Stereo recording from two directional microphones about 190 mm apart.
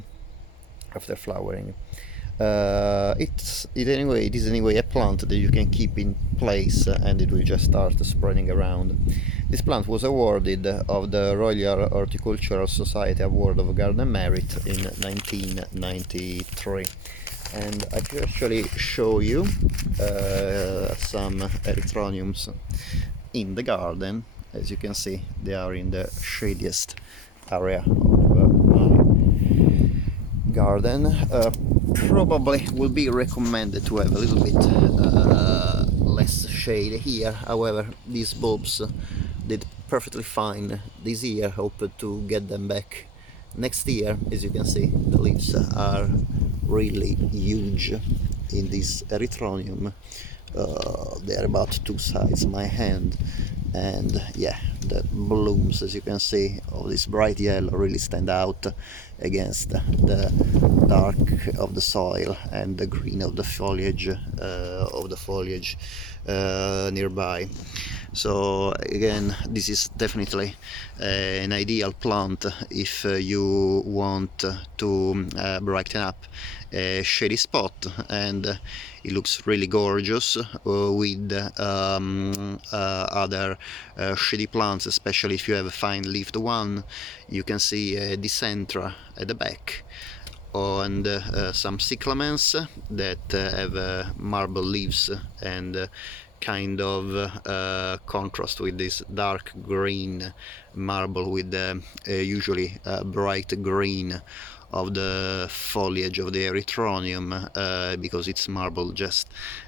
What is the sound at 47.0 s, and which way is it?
Speech, 85° right.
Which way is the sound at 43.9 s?
5° right (ahead or behind).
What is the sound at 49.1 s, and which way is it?
Speech, 10° right (ahead or behind).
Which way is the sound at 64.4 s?
Centre (ahead or behind).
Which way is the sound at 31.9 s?
10° left (ahead or behind).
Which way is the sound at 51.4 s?
20° right (ahead or behind).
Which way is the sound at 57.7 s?
5° right (ahead or behind).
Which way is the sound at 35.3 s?
10° right (ahead or behind).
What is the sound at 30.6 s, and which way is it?
Speech, 5° right (ahead or behind).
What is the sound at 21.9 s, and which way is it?
Speech, centre (ahead or behind).